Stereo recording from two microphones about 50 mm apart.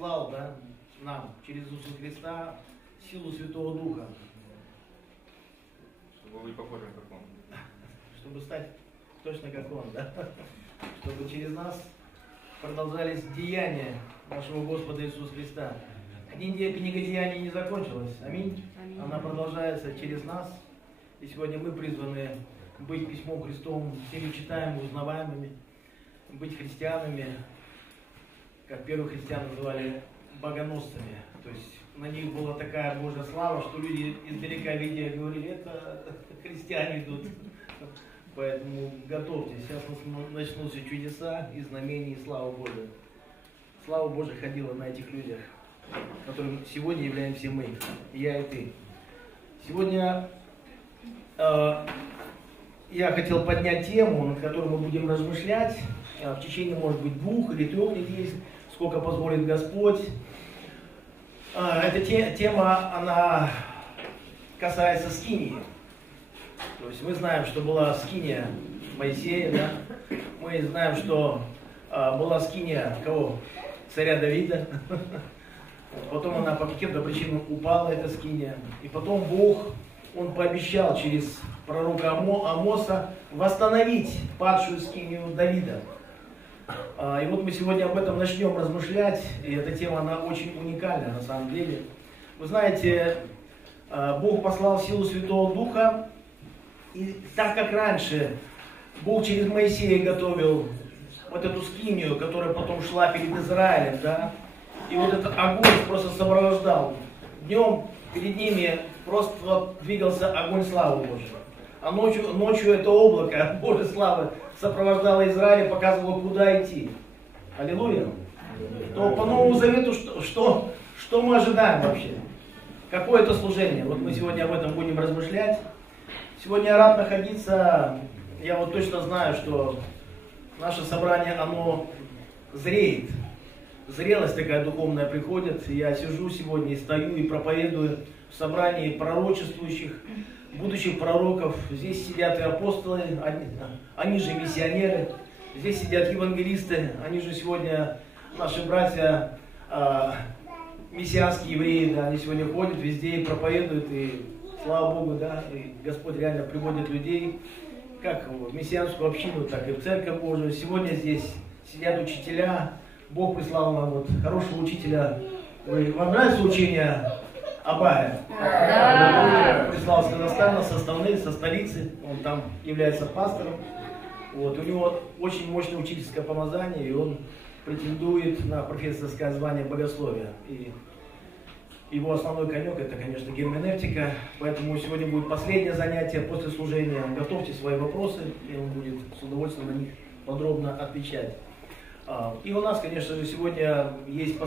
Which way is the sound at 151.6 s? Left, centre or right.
Left.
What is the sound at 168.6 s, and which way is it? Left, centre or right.
A man's voice, right.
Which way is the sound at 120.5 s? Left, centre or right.
Left.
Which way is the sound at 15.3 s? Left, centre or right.
Centre.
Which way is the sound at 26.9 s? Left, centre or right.
Left.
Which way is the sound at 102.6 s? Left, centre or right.
Left.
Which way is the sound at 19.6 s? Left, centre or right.
Centre.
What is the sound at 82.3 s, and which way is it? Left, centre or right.
A man's voice, left.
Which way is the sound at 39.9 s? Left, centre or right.
Left.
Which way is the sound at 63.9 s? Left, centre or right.
Left.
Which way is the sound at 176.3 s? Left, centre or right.
Centre.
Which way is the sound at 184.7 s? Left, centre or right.
Left.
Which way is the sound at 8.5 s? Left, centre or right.
Centre.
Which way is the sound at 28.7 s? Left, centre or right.
Centre.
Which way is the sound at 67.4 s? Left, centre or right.
Left.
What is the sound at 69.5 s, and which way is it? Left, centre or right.
Speech, left.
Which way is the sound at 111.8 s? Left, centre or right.
Centre.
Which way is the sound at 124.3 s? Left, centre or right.
Centre.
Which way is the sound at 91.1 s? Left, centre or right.
Left.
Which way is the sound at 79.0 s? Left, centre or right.
Left.